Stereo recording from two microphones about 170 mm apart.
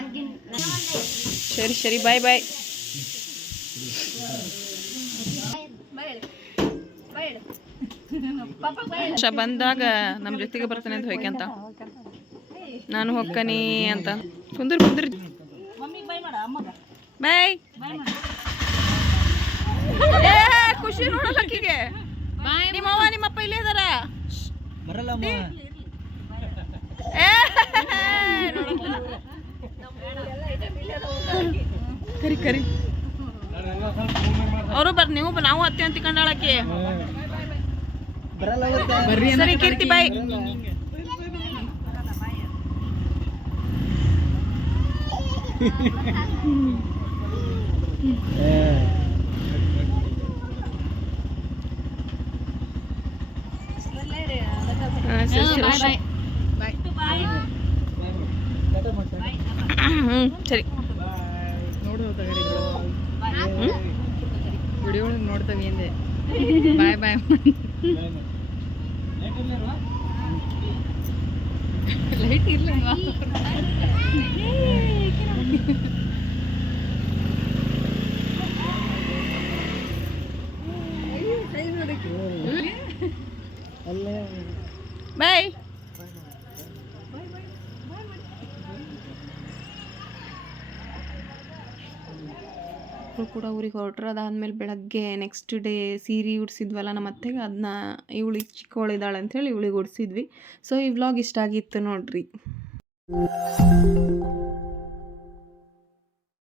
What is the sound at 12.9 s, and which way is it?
Speech, centre (ahead or behind).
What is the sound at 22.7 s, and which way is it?
Speech, 5° right (ahead or behind).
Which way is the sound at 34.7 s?
5° right (ahead or behind).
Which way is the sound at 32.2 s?
5° right (ahead or behind).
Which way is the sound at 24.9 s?
65° right (ahead or behind).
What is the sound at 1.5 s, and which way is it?
Speech, 5° left (ahead or behind).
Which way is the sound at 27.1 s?
5° right (ahead or behind).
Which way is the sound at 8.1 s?
25° right (ahead or behind).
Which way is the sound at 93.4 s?
10° right (ahead or behind).